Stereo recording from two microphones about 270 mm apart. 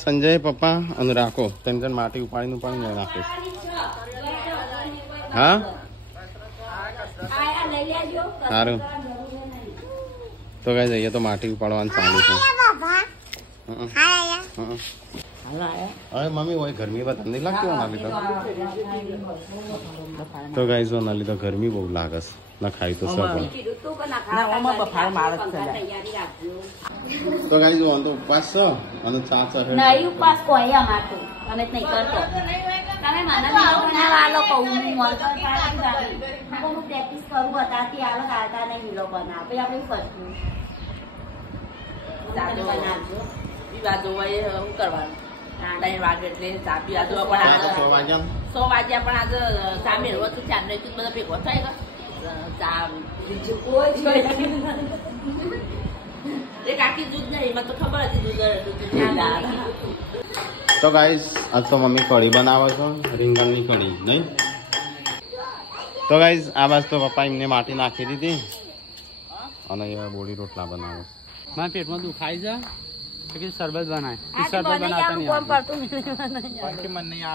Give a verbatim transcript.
સંજય પપ્પા અને રાખો ત્રણ જણ માટી ઉપાડીને ઉપાડીને રાખે હા સારું તો કઈ જઈએ તો માટી ઉપાડવાનું ચાલુ છે હવે મમ્મી હોય ગરમી વાત નહીં લાગતી નાલી તો ગાઈ જો નાલી તો ગરમી બહુ લાગે ના ખાઈ તો સર તો ગાઈ જો તો ઉપવાસ છો અને ચા ચા નહીં ઉપવાસ કોઈ અમાર તો અમે નહીં કરતો તમે મને બનાવવાનો કહું હું મોલ પર હું પ્રેક્ટિસ કરું બતાતી આલો ખાતા નહીં હીલો બના પછી આપણે ફરતું સાદો બનાવજો ઈ વાત હોય હું કરવાનું આડા વાગે એટલે ચાપી આજો પણ આ સો વાગ્યા સો વાગ્યા પણ આજ સામે રોજ ચાર ને બધા ભેગો થાય કે ચા બીજું કોઈ જ એ કાકી દૂધ નહીં મને તો ખબર હતી દૂધ દૂધ તો ગાઈસ આજ તો મમ્મી કઢી બનાવે છે રીંગણની કઢી નહીં તો ગાઈસ આ બાજુ તો પપ્પા એમને માટી નાખી દીધી અને એ બોડી રોટલા બનાવે મારા પેટમાં દુખાય છે કે શરબત બનાય શરબત બનાવતા નહીં આવડતું મને નહીં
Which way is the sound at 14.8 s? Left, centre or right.
Centre.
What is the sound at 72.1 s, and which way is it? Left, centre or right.
A man's voice, centre.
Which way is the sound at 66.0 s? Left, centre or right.
Centre.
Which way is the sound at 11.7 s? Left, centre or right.
Centre.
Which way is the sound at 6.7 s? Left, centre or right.
Centre.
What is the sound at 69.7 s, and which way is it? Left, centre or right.
Speech, centre.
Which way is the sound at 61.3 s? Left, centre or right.
Centre.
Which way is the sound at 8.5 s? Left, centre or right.
Centre.